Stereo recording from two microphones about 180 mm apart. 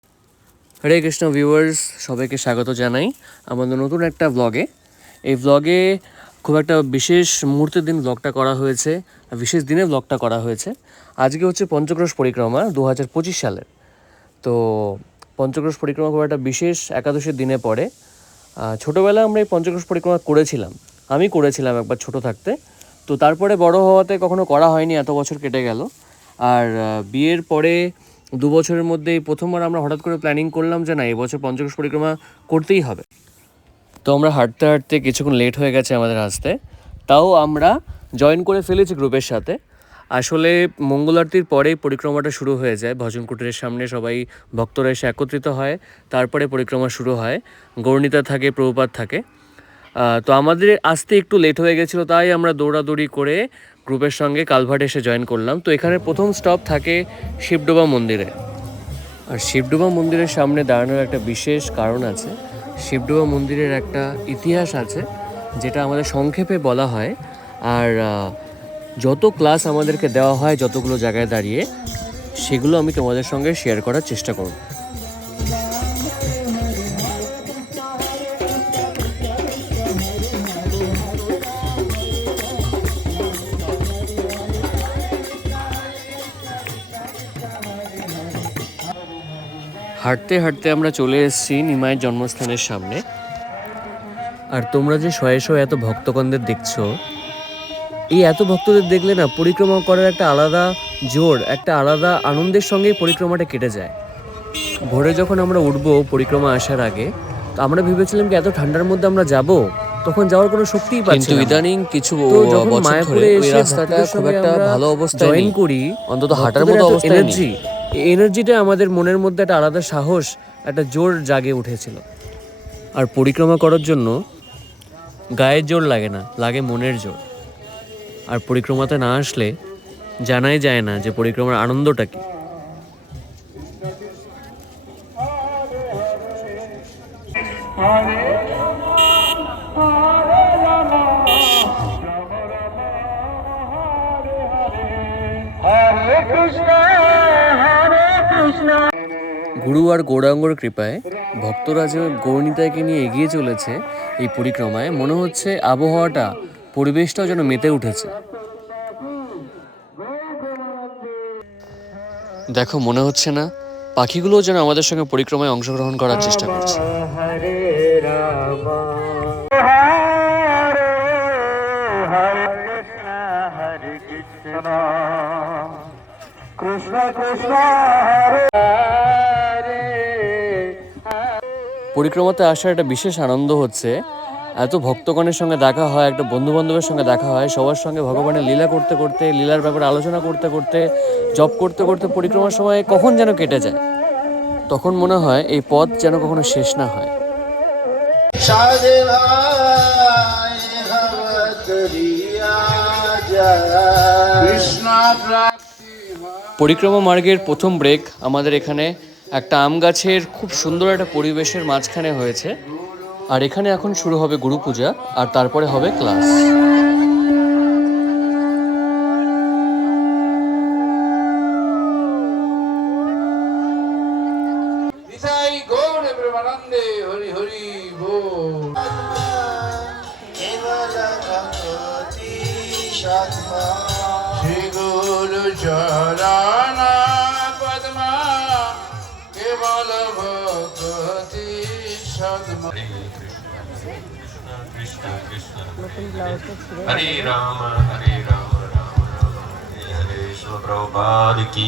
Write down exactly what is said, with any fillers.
হরে Krishna viewers, সবাইকে স্বাগত জানাই আমাদের নতুন একটা ব্লগে। এই ব্লগে খুব একটা বিশেষ মুহূর্তের দিন ব্লগটা করা হয়েছে, বিশেষ দিনে ব্লগটা করা হয়েছে। আজকে হচ্ছে পঞ্চক্রোশ পরিক্রমা দু হাজার পঁচিশ সালের। তো পঞ্চক্রোশ পরিক্রমা খুব একটা বিশেষ একাদশীর দিনে পড়ে। ছোটোবেলায় আমরা এই পঞ্চক্রোশ পরিক্রমা করেছিলাম, আমি করেছিলাম একবার ছোটো থাকতে। তো তারপরে বড় হওয়াতে কখনো করা হয়নি, এত বছর কেটে গেল। আর বিয়ের পরে দু বছরের মধ্যে এই প্রথমবার আমরা হঠাৎ করে প্ল্যানিং করলাম যে না, এবছর পঞ্চক্রোশ পরিক্রমা করতেই হবে। তো আমরা হাঁটতে হাঁটতে কিছুক্ষণ লেট হয়ে গেছে আমাদের আসতে, তাও আমরা জয়েন করে ফেলেছি গ্রুপের সাথে। আসলে মঙ্গল আরতির পরেই পরিক্রমাটা শুরু হয়ে যায়। ভজন কুটিরের সামনে সবাই ভক্তরা এসে একত্রিত হয়, তারপরে পরিক্রমা শুরু হয়। গৌরনীতা থাকে, প্রভুপাদ থাকে। তো আমাদের আসতে একটু লেট হয়ে গেছিলো, তাই আমরা দৌড়াদৌড়ি করে গ্রুপের সঙ্গে কালভার্টে এসে জয়েন করলাম। তো এখানে প্রথম স্টপ থাকে শিবডোবা মন্দিরে। আর শিবডোবা মন্দিরের সামনে দাঁড়ানোর একটা বিশেষ কারণ আছে। শিবডোবা মন্দিরের একটা ইতিহাস আছে, যেটা আমাদের সংক্ষেপে বলা হয়। আর যত ক্লাস আমাদেরকে দেওয়া হয় যতগুলো জায়গায় দাঁড়িয়ে, সেগুলো আমি তোমাদের সঙ্গে শেয়ার করার চেষ্টা করব। হাঁটতে হাঁটতে আমরা চলে এসেছি নিমাইয়ের জন্মস্থানের সামনে। আর তোমরা যে শয়ে শয়ে এত ভক্তগণদের দেখছো, এই এত ভক্তদের দেখলে না পরিক্রমা করার একটা আলাদা জোর, একটা আলাদা আনন্দের সঙ্গেই পরিক্রমাটা কেটে যায়। ভোরে যখন আমরা উঠবো পরিক্রমা আসার আগে, তো আমরা ভেবেছিলাম কি এত ঠান্ডার মধ্যে আমরা যাব, তখন যাওয়ার কোনো শক্তিই পাচ্ছি না। কিন্তু ইদানিং কিছু মায়াপুরে এই রাস্তাটা খুব একটা ভালো অবস্থায় জয়েন করি, অন্তত হাঁটার মতো অবস্থায় নেই। এই এনার্জিটা আমাদের মনের মধ্যে একটা আলাদা সাহস, একটা জোর জাগে উঠেছিল। আর পরিক্রমা করার জন্য গায়ের জোর লাগে না, লাগে মনের জোর। আর পরিক্রমাতে না আসলে জানাই যায় না যে পরিক্রমার আনন্দটা কি। গুরু আর গৌরাঙ্গর কৃপায় ভক্তরা যে গৌরনীতাকে নিয়ে এগিয়ে চলেছে এই পরিক্রমায়, মনে হচ্ছে আবহাওয়াটা, পরিবেশটাও যেন মেতে উঠেছে। দেখো, মনে হচ্ছে না পাখিগুলো যেন আমাদের সঙ্গে পরিক্রমায় অংশগ্রহণ করার চেষ্টা করছে। পরিক্রমাতে আসার একটা বিশেষ আনন্দ হচ্ছে এত ভক্তগণের সঙ্গে দেখা হয়, একটা বন্ধু বান্ধবের সঙ্গে দেখা হয়, সবার সঙ্গে ভগবানের লীলা করতে করতে, লীলার ব্যাপারে আলোচনা করতে করতে, জপ করতে করতে পরিক্রমার সময় কখন যেন কেটে যায়। তখন মনে হয় এই পথ যেন কখনো শেষ না হয়। পরিক্রমা মার্গের প্রথম ব্রেক আমাদের এখানে একটা আম গাছের খুব সুন্দর একটা পরিবেশের মাঝখানে হয়েছে। আর এখানে এখন শুরু হবে গুরু পূজা, আর তারপরে হবে ক্লাস। हरे राम हरे राम राम राम हरे हरे। शिल प्रभुपाद की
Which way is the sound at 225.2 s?
Centre (ahead or behind).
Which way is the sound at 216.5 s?
30° left (ahead or behind).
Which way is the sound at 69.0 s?
Centre (ahead or behind).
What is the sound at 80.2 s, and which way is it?
Music, 75° left (ahead or behind).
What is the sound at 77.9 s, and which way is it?
Music, 55° left (ahead or behind).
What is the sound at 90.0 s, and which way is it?
Speech, centre (ahead or behind).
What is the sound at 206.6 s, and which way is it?
A man's voice, centre (ahead or behind).